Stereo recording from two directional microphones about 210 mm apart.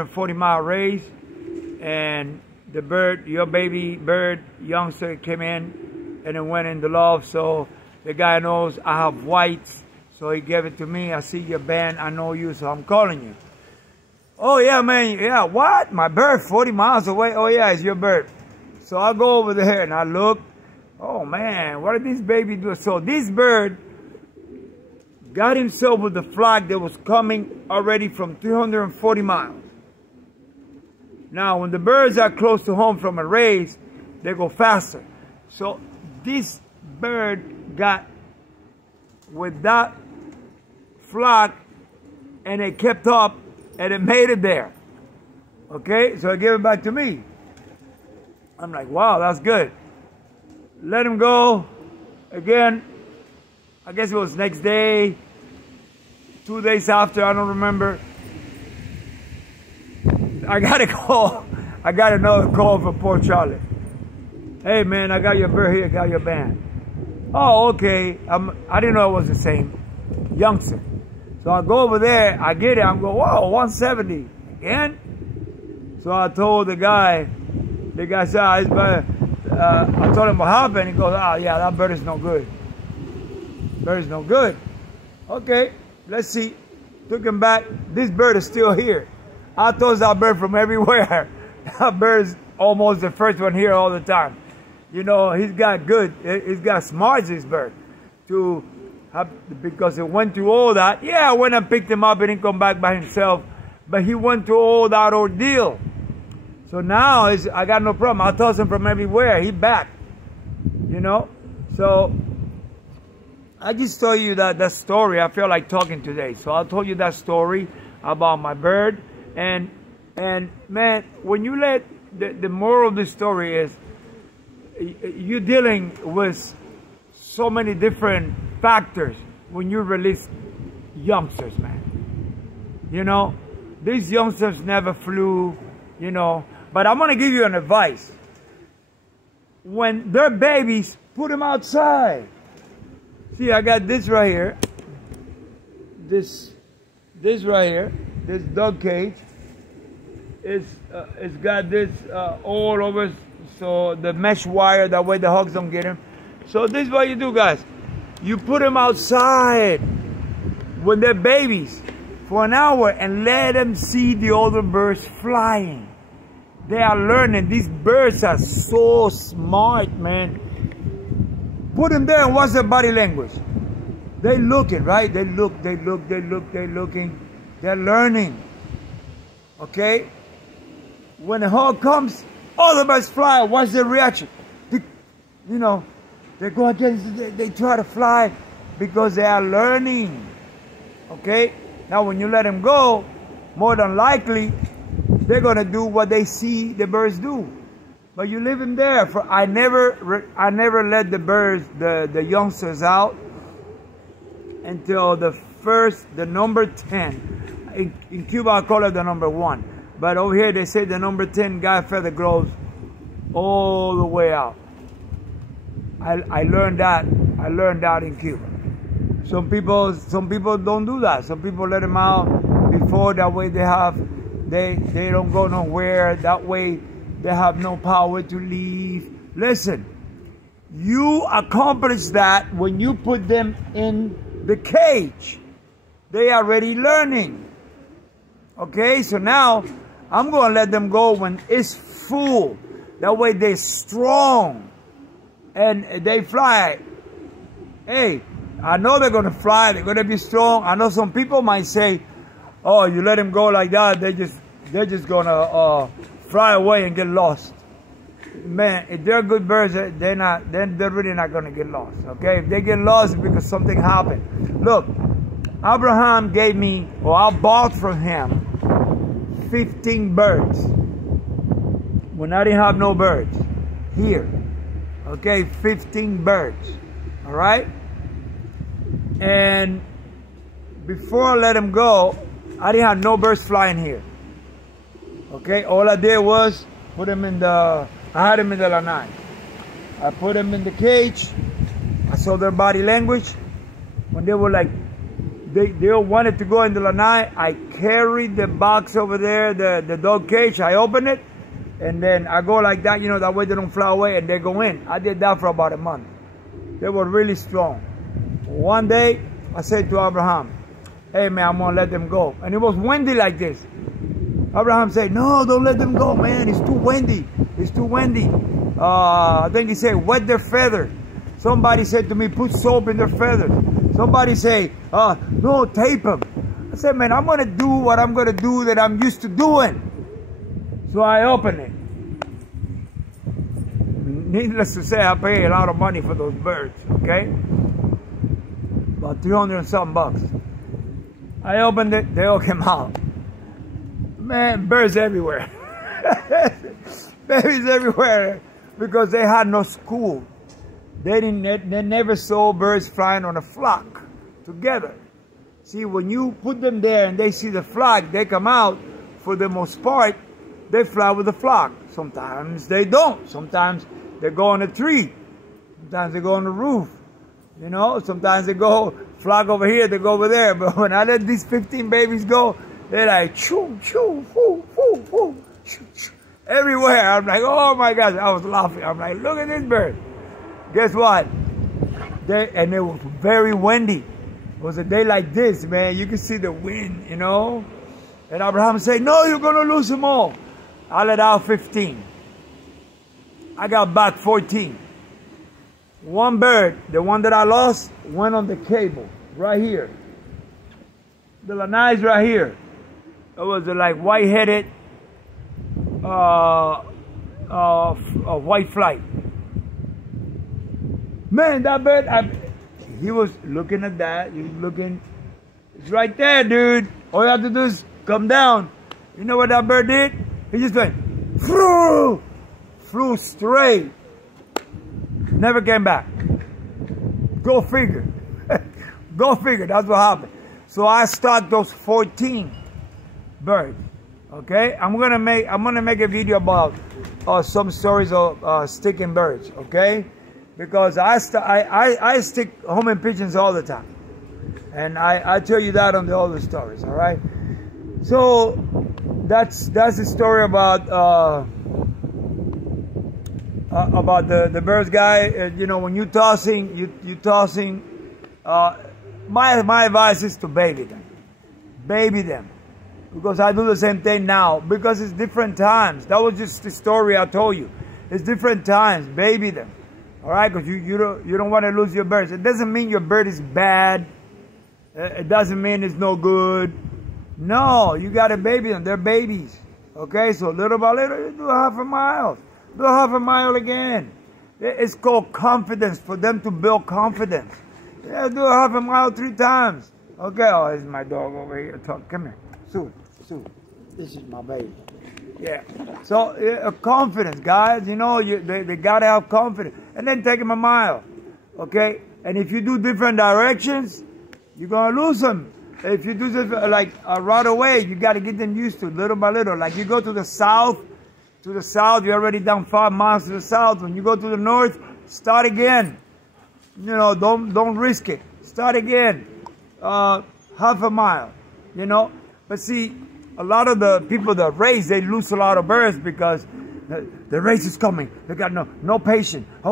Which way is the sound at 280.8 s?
15° left (ahead or behind).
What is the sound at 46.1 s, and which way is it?
A man's voice, 10° left (ahead or behind).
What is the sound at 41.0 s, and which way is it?
A man's voice, 10° left (ahead or behind).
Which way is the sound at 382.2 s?
15° left (ahead or behind).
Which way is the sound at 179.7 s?
15° left (ahead or behind).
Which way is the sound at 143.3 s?
10° left (ahead or behind).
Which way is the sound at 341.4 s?
10° left (ahead or behind).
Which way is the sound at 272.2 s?
10° left (ahead or behind).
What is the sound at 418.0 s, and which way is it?
A man's voice, 5° left (ahead or behind).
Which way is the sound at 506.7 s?
15° left (ahead or behind).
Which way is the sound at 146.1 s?
20° right (ahead or behind).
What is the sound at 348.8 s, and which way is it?
A man's voice, 10° left (ahead or behind).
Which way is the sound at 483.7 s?
15° left (ahead or behind).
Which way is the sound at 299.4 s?
10° left (ahead or behind).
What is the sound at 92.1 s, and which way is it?
A man's voice, 10° left (ahead or behind).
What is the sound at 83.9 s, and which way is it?
A man's voice, 15° left (ahead or behind).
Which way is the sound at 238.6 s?
15° left (ahead or behind).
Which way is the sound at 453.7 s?
15° left (ahead or behind).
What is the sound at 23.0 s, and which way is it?
A man's voice, 10° left (ahead or behind).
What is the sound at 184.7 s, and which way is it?
A man's voice, 15° left (ahead or behind).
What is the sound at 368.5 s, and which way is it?
A man's voice, 15° left (ahead or behind).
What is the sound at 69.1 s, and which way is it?
A man's voice, 10° left (ahead or behind).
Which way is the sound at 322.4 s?
15° left (ahead or behind).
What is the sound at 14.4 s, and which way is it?
A man's voice, 10° left (ahead or behind).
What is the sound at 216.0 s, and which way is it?
A man's voice, 15° left (ahead or behind).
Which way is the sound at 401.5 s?
5° left (ahead or behind).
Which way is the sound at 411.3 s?
15° left (ahead or behind).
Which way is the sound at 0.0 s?
10° left (ahead or behind).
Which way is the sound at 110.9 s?
10° left (ahead or behind).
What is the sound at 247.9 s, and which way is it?
A man's voice, 15° left (ahead or behind).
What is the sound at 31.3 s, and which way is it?
A man's voice, 10° left (ahead or behind).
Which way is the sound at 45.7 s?
10° left (ahead or behind).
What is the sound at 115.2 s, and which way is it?
Speech, 10° left (ahead or behind).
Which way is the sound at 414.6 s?
20° left (ahead or behind).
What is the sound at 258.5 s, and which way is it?
A man's voice, 15° left (ahead or behind).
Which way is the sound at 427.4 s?
15° left (ahead or behind).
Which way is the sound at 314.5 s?
15° left (ahead or behind).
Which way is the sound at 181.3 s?
15° left (ahead or behind).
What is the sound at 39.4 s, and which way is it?
A man's voice, 10° left (ahead or behind).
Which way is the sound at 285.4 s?
15° left (ahead or behind).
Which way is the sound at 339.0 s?
15° left (ahead or behind).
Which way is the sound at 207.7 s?
15° left (ahead or behind).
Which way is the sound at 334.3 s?
10° left (ahead or behind).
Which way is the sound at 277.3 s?
15° left (ahead or behind).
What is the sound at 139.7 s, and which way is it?
A man's voice, 10° left (ahead or behind).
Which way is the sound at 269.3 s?
15° left (ahead or behind).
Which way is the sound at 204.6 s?
15° left (ahead or behind).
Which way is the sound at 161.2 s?
10° left (ahead or behind).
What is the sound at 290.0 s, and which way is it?
A man's voice, 20° left (ahead or behind).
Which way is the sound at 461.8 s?
15° left (ahead or behind).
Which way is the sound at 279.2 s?
15° left (ahead or behind).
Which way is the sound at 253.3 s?
15° left (ahead or behind).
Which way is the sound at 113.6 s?
15° left (ahead or behind).